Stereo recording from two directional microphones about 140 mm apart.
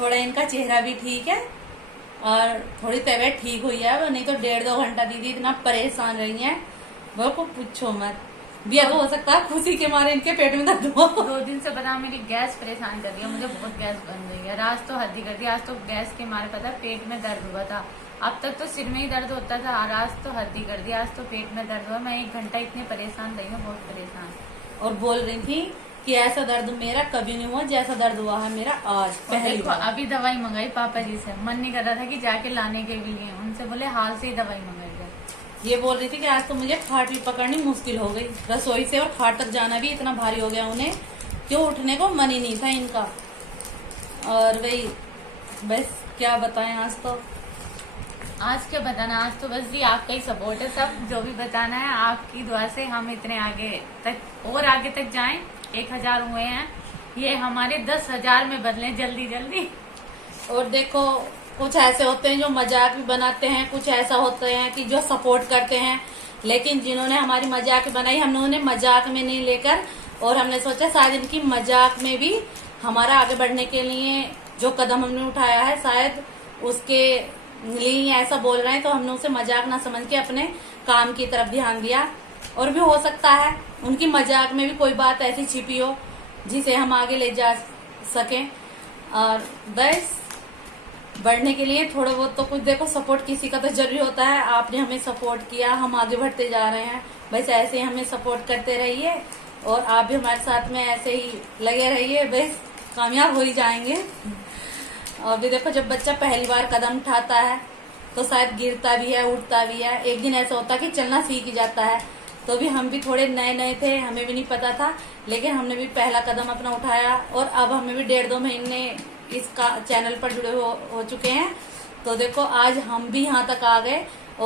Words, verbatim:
थोड़ा इनका चेहरा भी ठीक है और थोड़ी तबीयत ठीक हुई है, नहीं तो डेढ़ दो घंटा दीदी इतना परेशान रही है वो को पूछो मत। बिया तो हो सकता है खुशी के मारे इनके पेट में दर्द हो। दो दिन से पता मेरी गैस परेशान कर रही है, मुझे बहुत गैस बन रही है। आज तो हद ही कर दी, आज तो गैस के मारे पता पेट में दर्द हुआ था। अब तक तो सिर में ही दर्द होता था, आज तो हद ही कर दी, आज तो पेट में दर्द हुआ। मैं एक घंटा इतनी परेशान रही हूँ, बहुत परेशान। और बोल रही थी कि ऐसा दर्द मेरा कभी नहीं हुआ जैसा दर्द हुआ है मेरा आज पहली बार। अभी दवाई मंगाई पापा जी से, मन नहीं कर रहा था कि जाके लाने के लिए, उनसे बोले हाल से ही दवाई मंगाई है। ये बोल रही थी कि आज तो मुझे खाट भी पकड़नी मुश्किल हो गई, रसोई से और खाट तक जाना भी इतना भारी हो गया उन्हें कि उठने को मन ही नहीं था इनका। और वही बस क्या बताएं, आज तो आज क्या बताना, आज तो बस जी आपका ही सपोर्ट है। सब जो भी बताना है आपकी दुआ से हम इतने आगे तक और आगे तक जाएं। एक हजार हुए हैं, ये हमारे दस हजार में बदले जल्दी जल्दी। और देखो कुछ ऐसे होते हैं जो मजाक भी बनाते हैं, कुछ ऐसा होते हैं कि जो सपोर्ट करते हैं, लेकिन जिन्होंने हमारी मजाक बनाई हमने उन्हें मजाक में नहीं लेकर, और हमने सोचा शायद इनकी मजाक में भी हमारा आगे बढ़ने के लिए जो कदम हमने उठाया है शायद उसके लिए ऐसा बोल रहे हैं, तो हमने उसे मजाक ना समझ के अपने काम की तरफ ध्यान दिया। और भी हो सकता है उनकी मजाक में भी कोई बात ऐसी छिपी हो जिसे हम आगे ले जा सकें। और बस बढ़ने के लिए थोड़ा बहुत तो कुछ देखो सपोर्ट किसी का तो जरूरी होता है। आपने हमें सपोर्ट किया, हम आगे बढ़ते जा रहे हैं, बस ऐसे ही हमें सपोर्ट करते रहिए और आप भी हमारे साथ में ऐसे ही लगे रहिए, बस कामयाब हो ही जाएंगे। और भी देखो जब बच्चा पहली बार कदम उठाता है तो शायद गिरता भी है, उठता भी है, एक दिन ऐसा होता है कि चलना सीख ही जाता है। तो भी हम भी थोड़े नए नए थे, हमें भी नहीं पता था, लेकिन हमने भी पहला कदम अपना उठाया और अब हमें भी डेढ़ दो महीने इसका चैनल पर जुड़े हो, हो चुके हैं। तो देखो आज हम भी यहाँ तक आ गए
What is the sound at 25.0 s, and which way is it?
A woman's voice, 40° right (ahead or behind).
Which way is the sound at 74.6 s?
35° right (ahead or behind).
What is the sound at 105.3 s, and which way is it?
A woman's voice, 35° right (ahead or behind).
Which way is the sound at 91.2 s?
40° right (ahead or behind).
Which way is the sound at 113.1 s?
35° right (ahead or behind).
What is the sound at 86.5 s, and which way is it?
A woman's voice, 35° right (ahead or behind).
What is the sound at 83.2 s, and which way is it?
A woman's voice, 35° right (ahead or behind).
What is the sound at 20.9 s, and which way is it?
A woman's voice, 20° left (ahead or behind).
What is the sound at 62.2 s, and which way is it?
A woman's voice, 35° right (ahead or behind).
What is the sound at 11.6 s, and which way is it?
A woman's voice, 15° left (ahead or behind).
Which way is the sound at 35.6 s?
40° right (ahead or behind).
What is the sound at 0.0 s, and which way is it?
A woman's voice, 45° right (ahead or behind).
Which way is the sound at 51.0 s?
15° left (ahead or behind).